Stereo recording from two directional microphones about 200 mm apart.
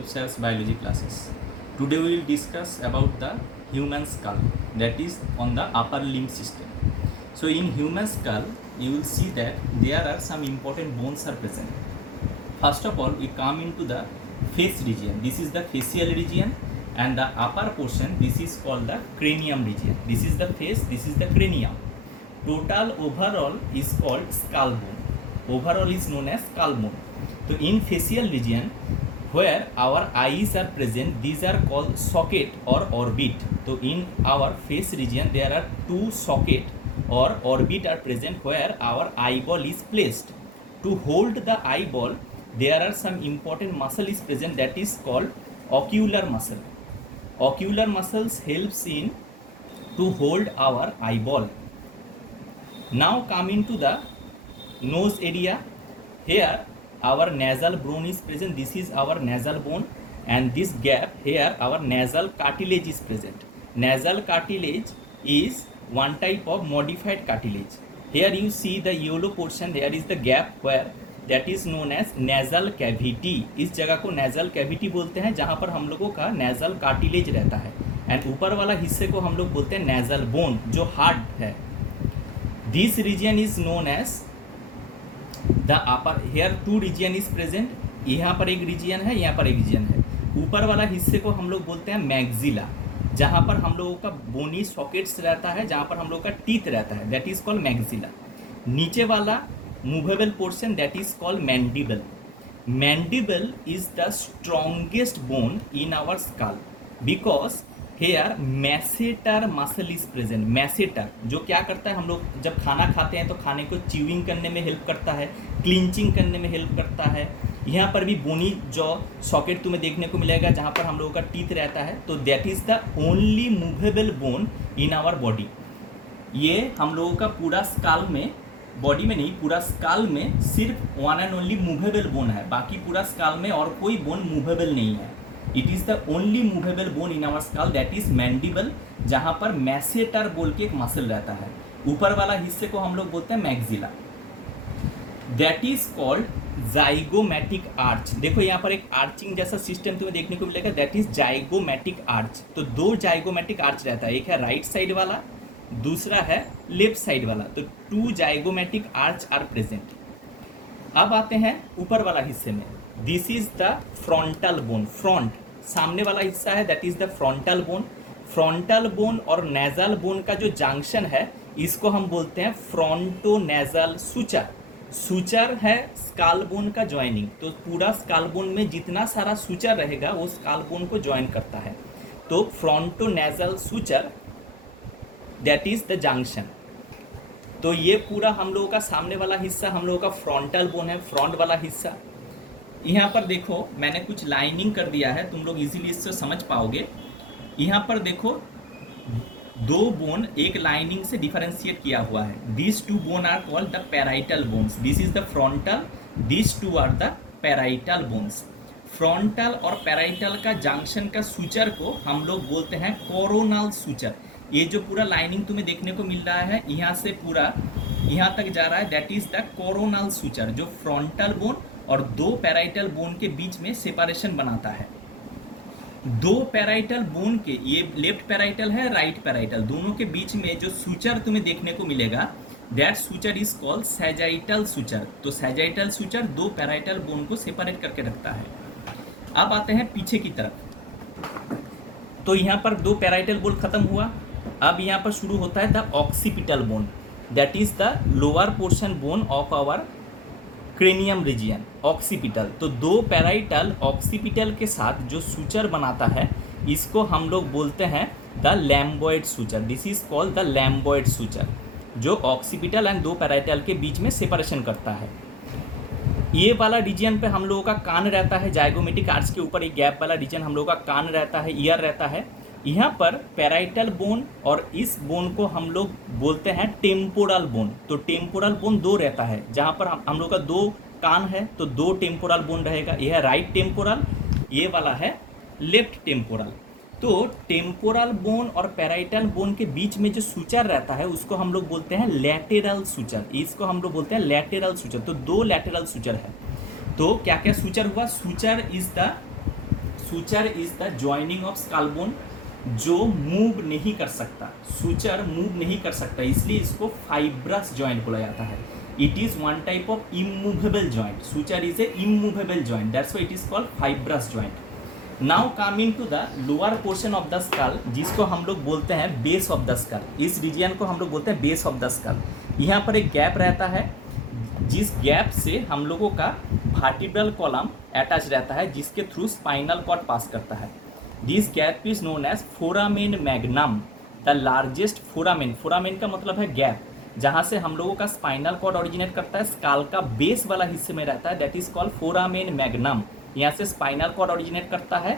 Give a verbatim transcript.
Cells biology classes. Today we will discuss about the human skull, that is on the upper limb system. So in human skull you will see that there are some important bones are present. First of all we come into the face region. This is the facial region, and the upper portion, this is called the cranium region. This is the face, this is the cranium. Total overall is called skull bone. Overall is known as skull bone. So in facial region where our eyes are present, these are called socket or orbit. So in our face region there are two socket or orbit are present where our eyeball is placed. To hold the eyeball there are some important muscle is present, that is called ocular muscle. Ocular muscles helps in to hold our eyeball. Now come into the nose area. Here our nasal bone is present. This is our nasal bone, and this gap here our nasal cartilage is present. Nasal cartilage is one type of modified cartilage. Here you see the yellow portion, there is the gap where that is known as nasal cavity. इस जगह को nasal cavity बोलते हैं जहाँ पर हम लोगों का nasal cartilage रहता है, एंड ऊपर वाला हिस्से को हम लोग बोलते हैं nasal bone जो hard है. This region is known as the upper. Here two region is present. यहाँ पर एक region है, यहाँ पर एक region है. ऊपर वाला हिस्से को हम लोग बोलते हैं maxilla, जहाँ पर हम लोगों का बोनी सॉकेट्स रहता है, जहाँ पर हम लोगों का टीथ रहता है, that is called maxilla. नीचे वाला movable portion, that is called mandible. Mandible is the strongest bone in our skull because here masseter muscle is present. Masseter जो क्या करता है, हम लोग जब खाना खाते हैं तो खाने को च्यूइंग करने में हेल्प करता है, क्लिंचिंग करने में हेल्प करता है. यहाँ पर भी बोनी जो सॉकेट तुम्हें देखने को मिलेगा जहाँ पर हम लोगों का टीथ रहता है. तो that is the only movable bone in our body. ये हम लोगों का पूरा स्काल में, बॉडी में नहीं, पूरा स्काल में सिर्फ one and only movable bone है. बाकी पूरा स्काल में और कोई बोन मूवेबल नहीं है. It is the only movable bone in our scale, that is mandible, जहाँ पर मैसेटर बोल के एक मसल रहता है. ऊपर वाला हिस्से को हम लोग बोलते हैं maxilla. That is called zygomatic arch. देखो यहाँ पर एक आर्चिंग जैसा सिस्टम तुम्हें देखने को मिलेगा, दैट इज जाइगोमैटिक आर्च. तो दो जाइगोमैटिक आर्च रहता है, एक है राइट साइड वाला, दूसरा है लेफ्ट साइड वाला. तो to zygomatic arch are present. अब आते हैं ऊपर वाला हिस्से में. This is the frontal bone. Front सामने वाला हिस्सा है, that is the frontal bone. Frontal bone और नेजल बोन का जो जंक्शन है इसको हम बोलते हैं फ्रंटोनेजल सुचर. सुचर है स्काल बोन का ज्वाइनिंग. तो पूरा स्काल बोन में जितना सारा सुचर रहेगा वो स्काल बोन को ज्वाइन करता है. तो frontonasal suture, that is the junction. तो ये पूरा हम लोगों का सामने वाला हिस्सा हम लोगों का फ्रंटल बोन है, फ्रंट वाला हिस्सा। यहाँ पर देखो मैंने कुछ लाइनिंग कर दिया है, तुम लोग इजीली इससे समझ पाओगे। यहाँ पर देखो दो बोन एक लाइनिंग से डिफरेंशिएट किया हुआ है। This to bone are called the parietal bones. This is the frontal, this to are the parietal bones. Frontal और पैराइटल का जंक्शन का सूचर को हम लोग बोलते हैं कोरोनल सूचर। ये जो पूरा लाइनिंग तुम्हें देखने को मिल रहा है यहाँ से पूरा यहाँ तक जा रहा है, that is the coronal suture, जो फ्रंटल बोन और दो पैराइटल बोन के बीच में सेपरेशन बनाता है। दो पैराइटल बोन के, ये लेफ्ट पैराइटल है, राइट पैराइटल, दोनों के बीच में जो सूचर तुम्हें देखने को मिलेगा that suture is called सैजाइटल suture. तो सैजाइटल सूचर दो पैराइटल बोन को सेपरेट करके रखता है। अब आते हैं पीछे की तरफ। तो यहाँ पर दो पैराइटल बोन खत्म हुआ। अब यहाँ पर शुरू होता है the occipital bone, that is the lower portion bone of our cranium region, occipital. तो दो पैराइटल ऑक्सीपिटल के साथ जो सूचर बनाता है इसको हम लोग बोलते हैं the लैम्बॉइड suture. This is called the लैम्बॉइड suture, जो ऑक्सीपिटल एंड दो पैराइटल के बीच में सेपरेशन करता है। ये वाला रीजन पे हम लोगों का कान रहता है, जाइगोमेटिक आर्च के ऊपर एक गैप वाला रीजन हम लोगों का कान रहता है, ईयर रहता है। यहाँ पर पैराइटल बोन और इस बोन को हम लोग बोलते हैं टेम्पोरल बोन। तो टेम्पोरल बोन दो रहता है, जहाँ पर हम हम लोग का दो कान है तो दो टेम्पोरल बोन रहेगा। यह है राइट टेम्पोरल, ये वाला है लेफ्ट टेम्पोरल। तो टेम्पोरल बोन और पैराइटल बोन के बीच में जो सूचर रहता है उसको हम लोग बोलते हैं लैटेरल सूचर। इसको हम लोग बोलते हैं लैटेरल सूचर। तो दो लैटेरल सूचर है। तो क्या क्या सूचर हुआ? Suture is the suture is the joining of skull bone, जो मूव नहीं कर सकता। सूचर मूव नहीं कर सकता, इसलिए इसको फाइब्रस जॉइंट बोला जाता है। It is one type of immovable joint. Suture is a immovable joint, that's why it is called fibrous joint. Now coming to the lower portion of the skull, जिसको हम लोग बोलते हैं बेस ऑफ द स्कल। इस reason को हम लोग बोलते हैं बेस ऑफ द स्कल। यहाँ पर एक गैप रहता है, जिस गैप से हम लोगों का वर्टिब्रल कॉलम अटैच रहता है, जिसके थ्रू स्पाइनल कॉर्ड पास करता है। This gap is known as foramen magnum, the largest foramen. Foramen का मतलब है गैप, जहाँ से हम लोगों का स्पाइनल कॉर्ड ओरिजिनेट करता है, स्काल का बेस वाला हिस्से में रहता है, that is called foramen magnum. यहाँ से स्पाइनल कॉर्ड ओरिजिनेट करता है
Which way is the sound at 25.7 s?
40° left (ahead or behind).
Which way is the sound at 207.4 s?
60° left (ahead or behind).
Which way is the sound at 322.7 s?
20° left (ahead or behind).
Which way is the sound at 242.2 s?
35° left (ahead or behind).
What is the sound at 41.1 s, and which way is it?
Speech, 40° left (ahead or behind).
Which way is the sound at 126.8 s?
30° left (ahead or behind).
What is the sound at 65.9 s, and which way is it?
Speech, 40° left (ahead or behind).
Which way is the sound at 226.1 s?
60° left (ahead or behind).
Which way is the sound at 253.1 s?
30° left (ahead or behind).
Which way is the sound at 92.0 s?
40° left (ahead or behind).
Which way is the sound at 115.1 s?
40° left (ahead or behind).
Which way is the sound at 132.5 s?
30° left (ahead or behind).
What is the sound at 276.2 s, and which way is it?
A man's voice, 35° left (ahead or behind).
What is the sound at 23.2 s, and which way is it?
Speech, 40° left (ahead or behind).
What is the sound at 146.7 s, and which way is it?
Speech, 40° left (ahead or behind).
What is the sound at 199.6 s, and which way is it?
Speech, 65° left (ahead or behind).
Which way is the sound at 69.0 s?
35° left (ahead or behind).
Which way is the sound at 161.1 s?
45° left (ahead or behind).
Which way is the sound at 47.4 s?
40° left (ahead or behind).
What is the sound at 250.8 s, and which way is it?
Speech, 25° left (ahead or behind).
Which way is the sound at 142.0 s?
25° left (ahead or behind).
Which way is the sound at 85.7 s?
40° left (ahead or behind).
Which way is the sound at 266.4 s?
30° left (ahead or behind).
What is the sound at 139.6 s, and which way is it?
Speech, 25° left (ahead or behind).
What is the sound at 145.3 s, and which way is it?
Speech, 30° left (ahead or behind).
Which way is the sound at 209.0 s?
65° left (ahead or behind).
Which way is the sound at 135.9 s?
25° left (ahead or behind).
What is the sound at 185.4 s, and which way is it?
Speech, 40° left (ahead or behind).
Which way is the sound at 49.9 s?
40° left (ahead or behind).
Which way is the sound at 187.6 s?
40° left (ahead or behind).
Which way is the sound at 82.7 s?
35° left (ahead or behind).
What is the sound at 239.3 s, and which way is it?
Speech, 65° left (ahead or behind).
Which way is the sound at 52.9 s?
40° left (ahead or behind).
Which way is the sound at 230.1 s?
65° left (ahead or behind).